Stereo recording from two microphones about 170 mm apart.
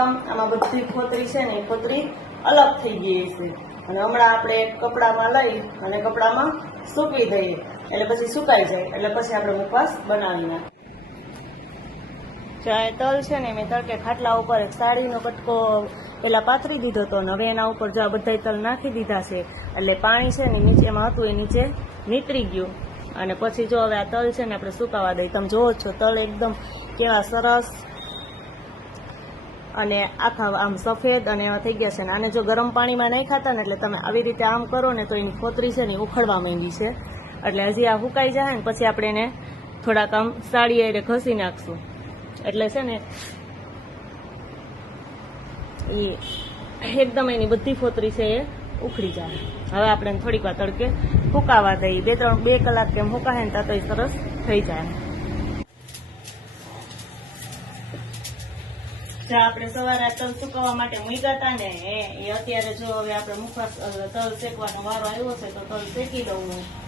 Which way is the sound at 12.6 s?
5° left (ahead or behind).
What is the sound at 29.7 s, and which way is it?
A woman's voice, 15° left (ahead or behind).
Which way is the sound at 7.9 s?
20° left (ahead or behind).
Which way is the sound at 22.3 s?
5° left (ahead or behind).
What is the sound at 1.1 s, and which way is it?
A woman's voice, 20° left (ahead or behind).